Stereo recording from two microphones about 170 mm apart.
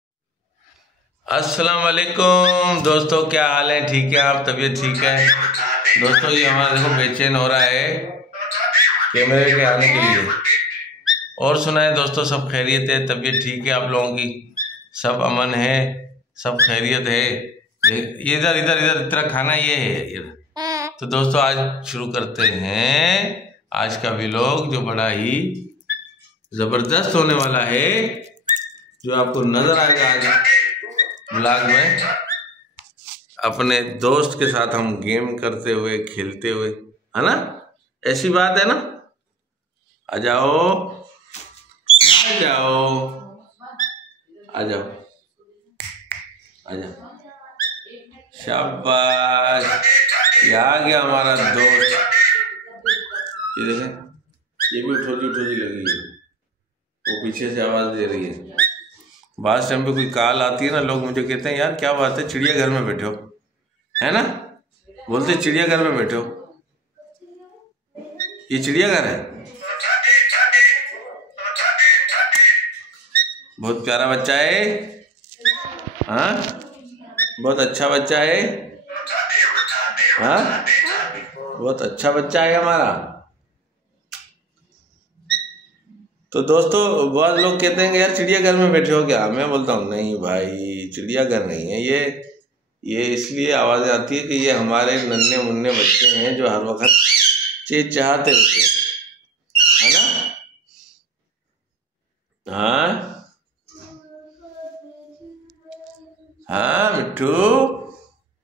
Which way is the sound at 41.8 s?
30° left (ahead or behind).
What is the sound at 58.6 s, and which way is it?
Dog, 5° left (ahead or behind).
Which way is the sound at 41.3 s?
40° left (ahead or behind).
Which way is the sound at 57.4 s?
65° right (ahead or behind).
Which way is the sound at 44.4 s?
30° right (ahead or behind).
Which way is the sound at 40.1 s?
Centre (ahead or behind).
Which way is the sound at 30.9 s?
45° right (ahead or behind).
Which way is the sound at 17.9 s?
10° left (ahead or behind).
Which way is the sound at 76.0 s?
5° left (ahead or behind).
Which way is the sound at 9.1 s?
10° right (ahead or behind).